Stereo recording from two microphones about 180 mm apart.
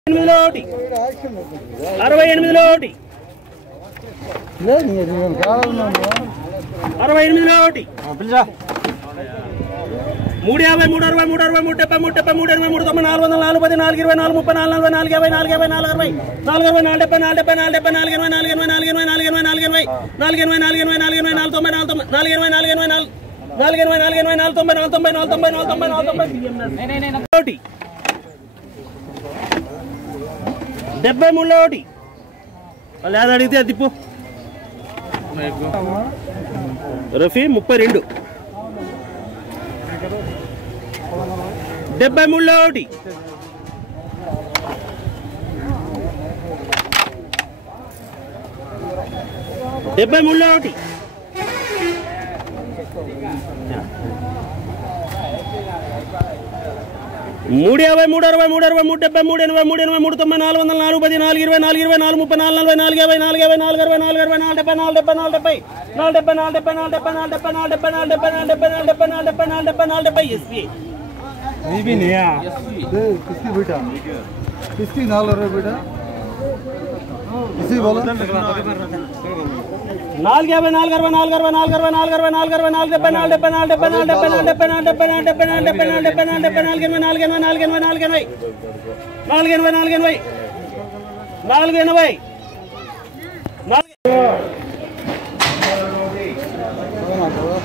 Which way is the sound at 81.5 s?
20° right (ahead or behind).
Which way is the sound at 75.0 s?
10° left (ahead or behind).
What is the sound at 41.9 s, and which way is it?
A man's voice, 80° right.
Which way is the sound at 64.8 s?
25° right (ahead or behind).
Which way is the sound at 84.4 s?
20° right (ahead or behind).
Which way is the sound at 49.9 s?
45° right (ahead or behind).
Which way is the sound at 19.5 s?
80° right.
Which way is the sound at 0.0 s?
50° right (ahead or behind).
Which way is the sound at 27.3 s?
45° right (ahead or behind).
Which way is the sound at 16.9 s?
55° right (ahead or behind).